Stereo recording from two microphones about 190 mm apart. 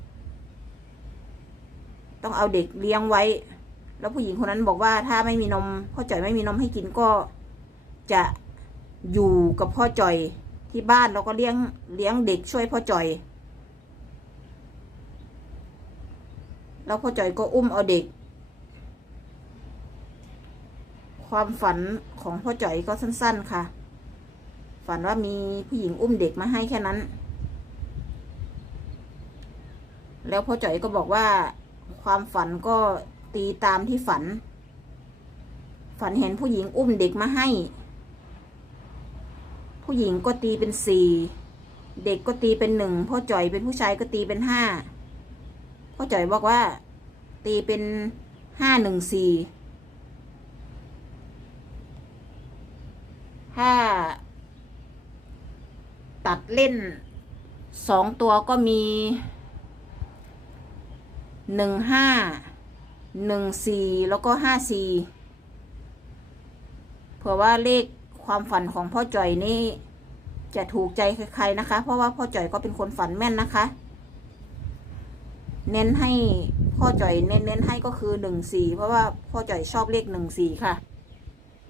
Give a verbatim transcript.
ต้องเอาเด็กเลี้ยงไว้แล้วผู้หญิงคนนั้นบอกว่าถ้าไม่มีนมพ่อจ่อยไม่มีนมให้กินก็จะอยู่กับพ่อจ่อยที่บ้านแล้วก็เลี้ยงเลี้ยงเด็กช่วยพ่อจ่อยแล้วพ่อจ่อยก็อุ้มเอาเด็กความฝันของพ่อจ่อยก็สั้นๆค่ะฝันว่ามีผู้หญิงอุ้มเด็กมาให้แค่นั้นแล้วพ่อจ่อยก็บอกว่าความฝันก็ตีตามที่ฝันฝันเห็นผู้หญิงอุ้มเด็กมาให้ผู้หญิงก็ตีเป็นสี่เด็กก็ตีเป็นหนึ่งพ่อจ่อยเป็นผู้ชายก็ตีเป็นห้าพ่อจ่อยบอกว่าตีเป็นห้าหนึ่งสี่ถ้าตัดเล่นสองตัวก็มีหนึ่งห้าหนึ่งสี่แล้วก็ห้าสี่เผื่อว่าเลขความฝันของพ่อจ่อยนี่จะถูกใจใครๆนะคะเพราะว่าพ่อจ่อยก็เป็นคนฝันแม่นนะคะเน้นให้พ่อจ่อยเน้นเน้นให้ก็คือหนึ่งสี่เพราะว่าพ่อจ่อยชอบเลขหนึ่งสี่ค่ะ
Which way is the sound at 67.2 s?
10° right (ahead or behind).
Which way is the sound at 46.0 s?
15° right (ahead or behind).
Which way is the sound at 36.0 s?
15° right (ahead or behind).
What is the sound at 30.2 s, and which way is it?
A woman's voice, 15° right (ahead or behind).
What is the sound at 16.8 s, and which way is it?
A woman's voice, 15° right (ahead or behind).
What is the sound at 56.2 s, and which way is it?
A woman's voice, 10° right (ahead or behind).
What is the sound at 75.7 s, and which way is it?
A woman's voice, 15° right (ahead or behind).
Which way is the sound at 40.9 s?
15° right (ahead or behind).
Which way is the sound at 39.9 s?
15° right (ahead or behind).